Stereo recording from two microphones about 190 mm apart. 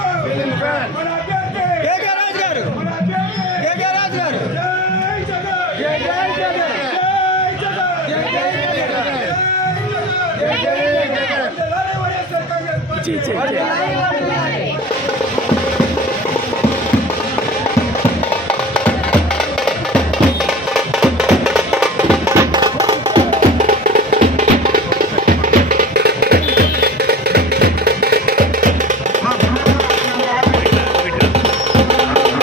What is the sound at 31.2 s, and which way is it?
Music, 35° right (ahead or behind).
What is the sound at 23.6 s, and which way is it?
Music, 40° right (ahead or behind).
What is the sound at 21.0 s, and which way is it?
Music, centre (ahead or behind).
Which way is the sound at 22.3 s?
20° right (ahead or behind).